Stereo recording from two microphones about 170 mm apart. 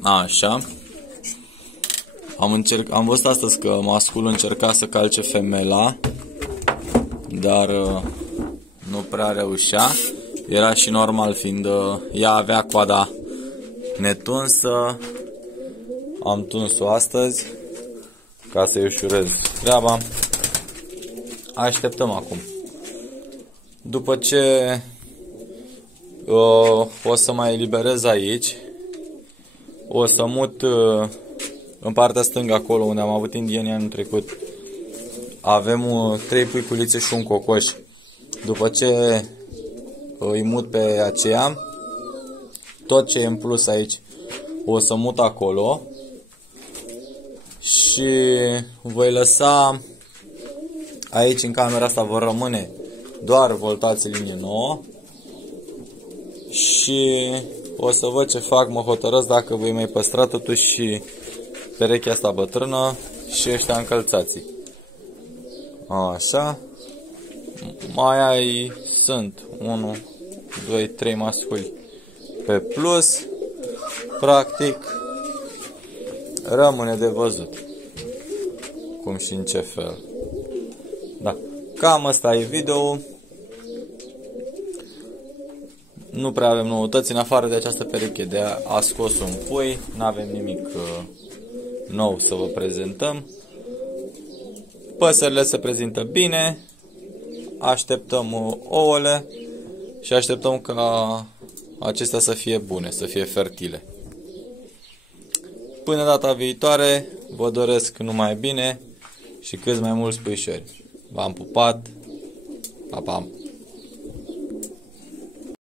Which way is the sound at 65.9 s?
20° left (ahead or behind).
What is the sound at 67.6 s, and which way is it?
Speech, 5° left (ahead or behind).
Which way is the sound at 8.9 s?
20° left (ahead or behind).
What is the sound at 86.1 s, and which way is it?
A man's voice, 5° left (ahead or behind).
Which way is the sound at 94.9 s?
Centre (ahead or behind).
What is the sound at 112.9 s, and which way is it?
Speech, 5° left (ahead or behind).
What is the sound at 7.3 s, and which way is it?
Speech, 50° left (ahead or behind).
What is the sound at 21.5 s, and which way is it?
Speech, 10° left (ahead or behind).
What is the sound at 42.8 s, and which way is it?
Speech, 25° left (ahead or behind).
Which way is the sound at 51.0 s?
20° left (ahead or behind).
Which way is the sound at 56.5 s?
40° left (ahead or behind).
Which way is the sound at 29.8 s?
10° left (ahead or behind).